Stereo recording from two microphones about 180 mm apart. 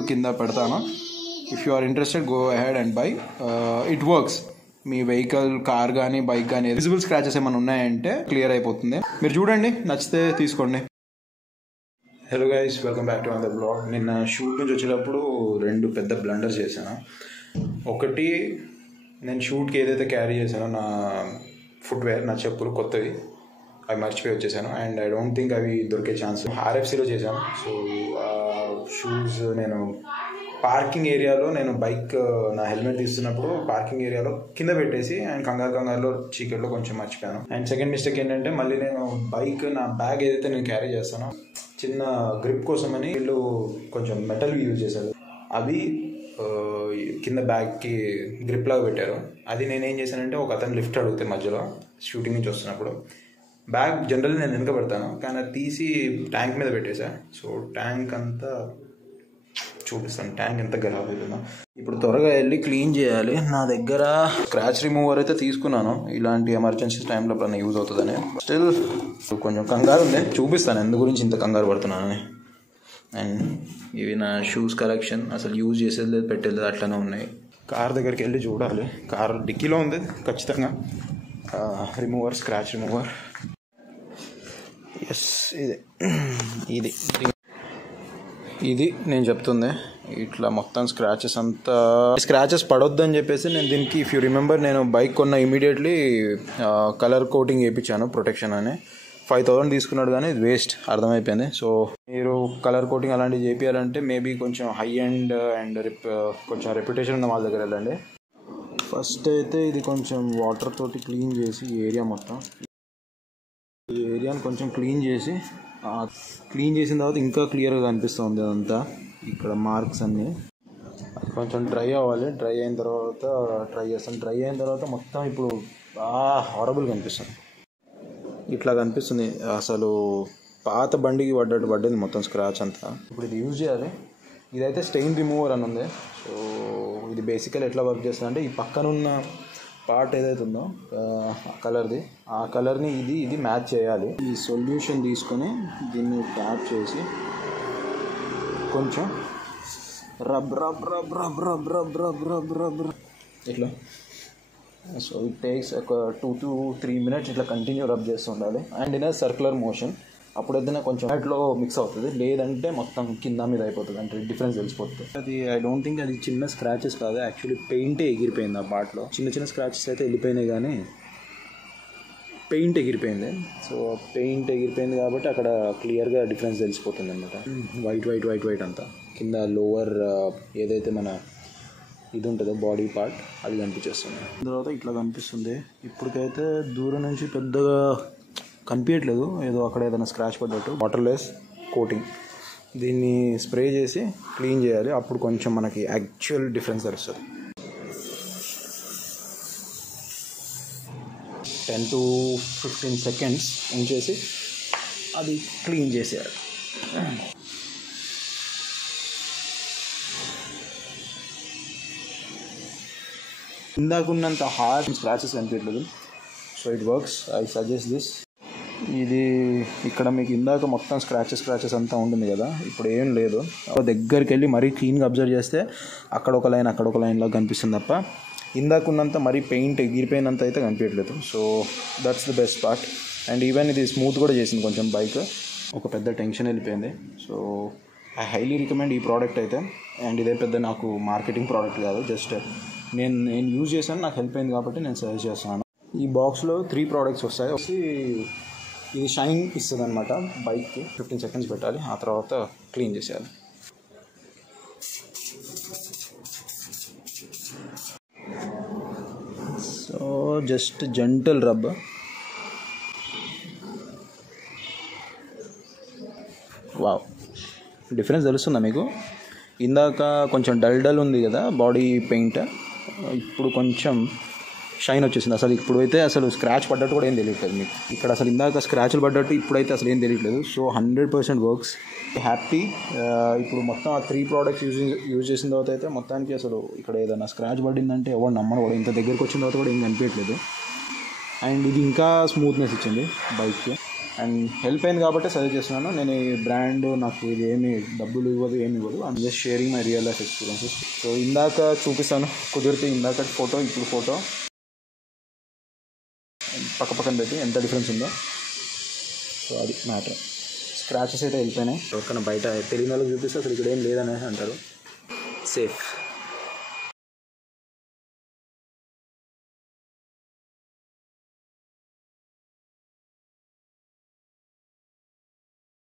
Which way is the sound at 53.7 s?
5° left (ahead or behind).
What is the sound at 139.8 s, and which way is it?
Speech, 65° left (ahead or behind).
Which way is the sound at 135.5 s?
Centre (ahead or behind).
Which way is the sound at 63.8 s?
Centre (ahead or behind).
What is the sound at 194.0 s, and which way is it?
Speech, centre (ahead or behind).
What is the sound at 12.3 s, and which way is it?
Speech, centre (ahead or behind).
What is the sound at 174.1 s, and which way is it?
Speech, 15° left (ahead or behind).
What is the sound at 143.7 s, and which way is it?
Speech, 15° right (ahead or behind).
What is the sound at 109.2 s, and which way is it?
Speech, 20° right (ahead or behind).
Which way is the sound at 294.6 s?
Centre (ahead or behind).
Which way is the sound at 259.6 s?
Centre (ahead or behind).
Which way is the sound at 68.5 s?
10° left (ahead or behind).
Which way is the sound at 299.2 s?
Centre (ahead or behind).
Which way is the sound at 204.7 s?
40° right (ahead or behind).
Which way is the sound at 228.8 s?
20° left (ahead or behind).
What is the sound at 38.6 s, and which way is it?
Speech, 15° left (ahead or behind).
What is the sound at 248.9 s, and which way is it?
Speech, 20° left (ahead or behind).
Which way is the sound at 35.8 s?
Centre (ahead or behind).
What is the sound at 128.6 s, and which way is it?
Speech, 5° left (ahead or behind).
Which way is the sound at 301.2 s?
20° right (ahead or behind).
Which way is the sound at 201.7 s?
Centre (ahead or behind).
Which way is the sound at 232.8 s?
Centre (ahead or behind).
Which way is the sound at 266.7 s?
Centre (ahead or behind).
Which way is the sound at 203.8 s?
20° right (ahead or behind).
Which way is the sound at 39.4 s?
Centre (ahead or behind).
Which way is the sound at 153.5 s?
75° left (ahead or behind).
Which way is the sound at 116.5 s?
20° right (ahead or behind).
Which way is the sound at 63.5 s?
15° left (ahead or behind).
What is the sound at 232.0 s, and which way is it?
Speech, 15° left (ahead or behind).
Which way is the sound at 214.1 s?
Centre (ahead or behind).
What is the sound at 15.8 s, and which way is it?
Speech, centre (ahead or behind).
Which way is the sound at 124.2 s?
20° right (ahead or behind).